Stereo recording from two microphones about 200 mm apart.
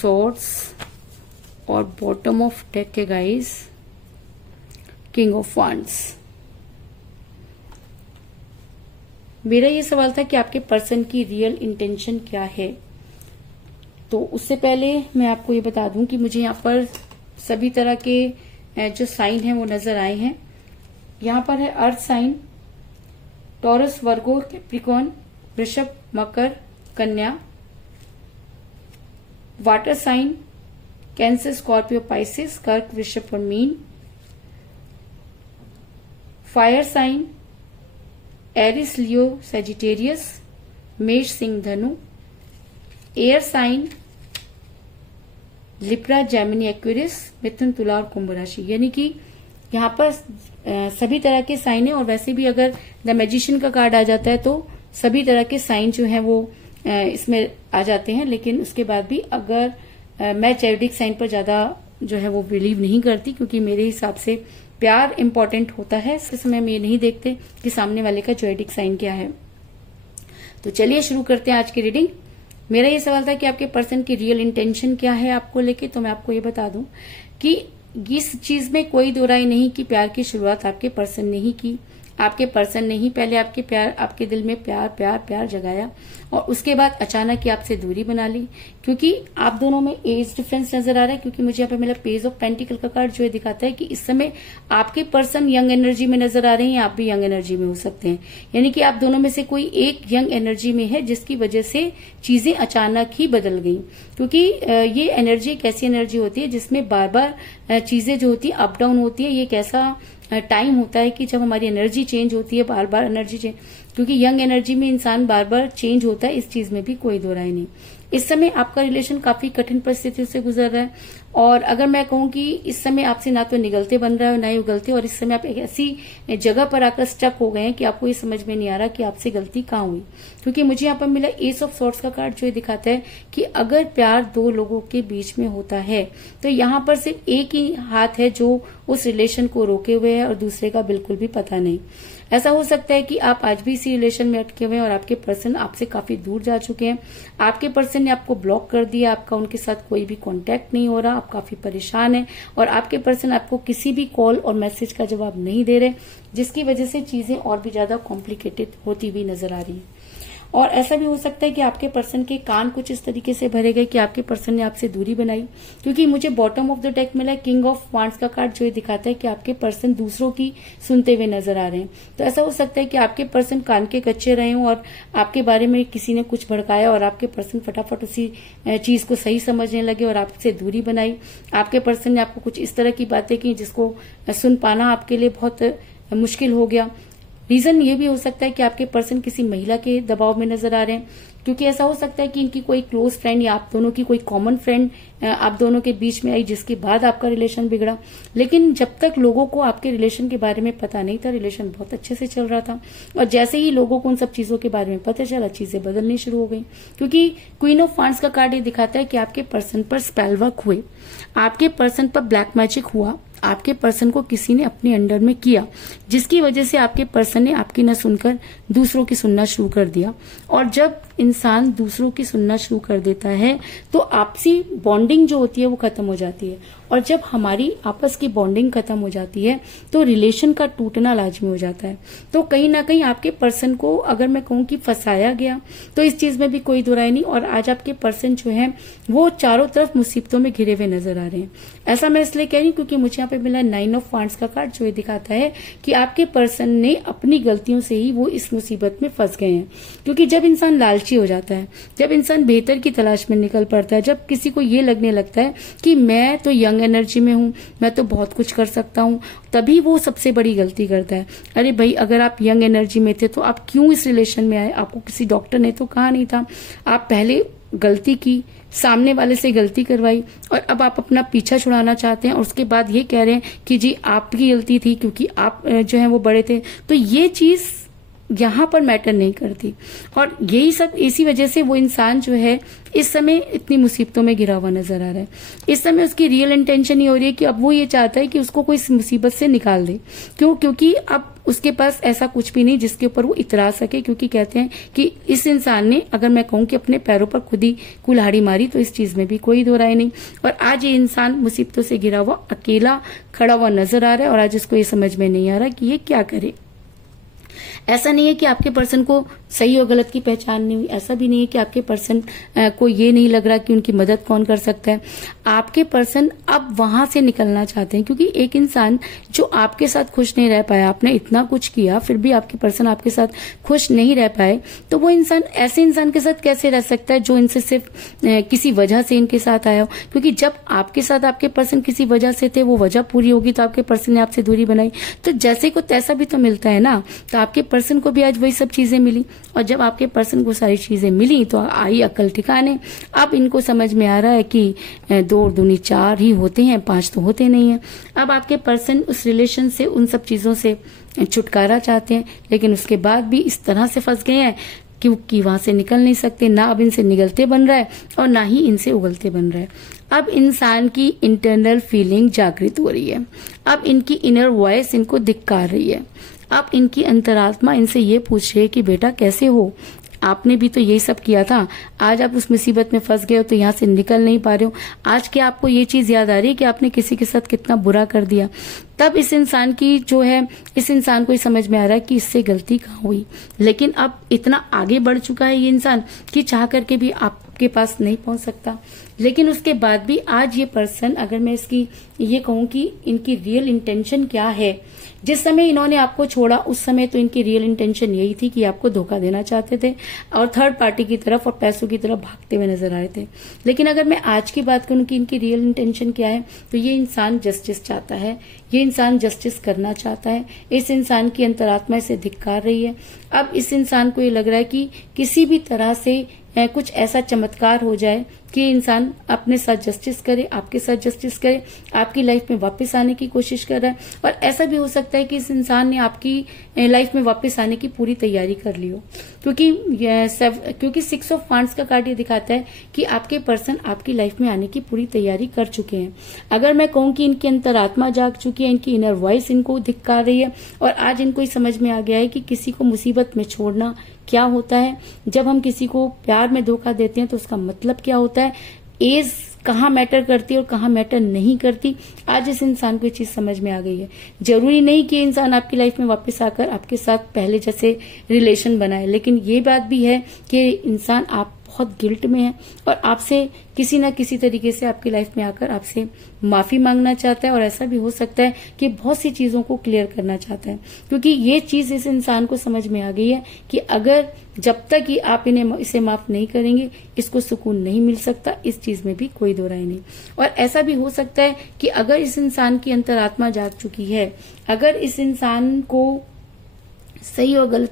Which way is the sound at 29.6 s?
45° left (ahead or behind).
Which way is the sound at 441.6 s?
35° left (ahead or behind).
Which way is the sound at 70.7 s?
45° left (ahead or behind).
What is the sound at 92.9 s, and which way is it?
A woman's voice, 40° left (ahead or behind).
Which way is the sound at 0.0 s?
60° left (ahead or behind).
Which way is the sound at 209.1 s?
45° left (ahead or behind).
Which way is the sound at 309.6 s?
35° left (ahead or behind).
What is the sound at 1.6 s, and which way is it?
A woman's voice, 55° left (ahead or behind).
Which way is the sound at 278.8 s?
45° left (ahead or behind).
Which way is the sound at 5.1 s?
50° left (ahead or behind).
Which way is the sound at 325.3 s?
45° left (ahead or behind).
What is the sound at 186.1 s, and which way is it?
A woman's voice, 45° left (ahead or behind).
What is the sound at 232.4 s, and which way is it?
A woman's voice, 45° left (ahead or behind).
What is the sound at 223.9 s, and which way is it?
A woman's voice, 35° left (ahead or behind).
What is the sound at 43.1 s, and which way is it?
Speech, 45° left (ahead or behind).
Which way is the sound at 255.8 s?
45° left (ahead or behind).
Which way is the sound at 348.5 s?
60° left (ahead or behind).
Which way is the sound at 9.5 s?
45° left (ahead or behind).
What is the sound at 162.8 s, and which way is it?
Speech, 35° left (ahead or behind).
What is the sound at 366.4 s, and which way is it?
A woman's voice, 60° left (ahead or behind).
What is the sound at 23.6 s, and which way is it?
A woman's voice, 50° left (ahead or behind).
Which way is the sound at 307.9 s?
55° left (ahead or behind).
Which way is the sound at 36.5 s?
50° left (ahead or behind).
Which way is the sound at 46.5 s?
50° left (ahead or behind).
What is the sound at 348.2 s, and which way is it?
Speech, 60° left (ahead or behind).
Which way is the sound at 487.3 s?
45° left (ahead or behind).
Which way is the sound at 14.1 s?
30° left (ahead or behind).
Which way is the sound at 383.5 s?
55° left (ahead or behind).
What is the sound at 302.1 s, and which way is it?
A woman's voice, 55° left (ahead or behind).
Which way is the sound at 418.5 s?
40° left (ahead or behind).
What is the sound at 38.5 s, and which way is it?
A woman's voice, 45° left (ahead or behind).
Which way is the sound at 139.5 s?
45° left (ahead or behind).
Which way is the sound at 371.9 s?
50° left (ahead or behind).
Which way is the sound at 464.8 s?
45° left (ahead or behind).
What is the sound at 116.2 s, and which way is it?
A woman's voice, 40° left (ahead or behind).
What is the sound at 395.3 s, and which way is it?
A woman's voice, 40° left (ahead or behind).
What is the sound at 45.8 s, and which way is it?
A woman's voice, 50° left (ahead or behind).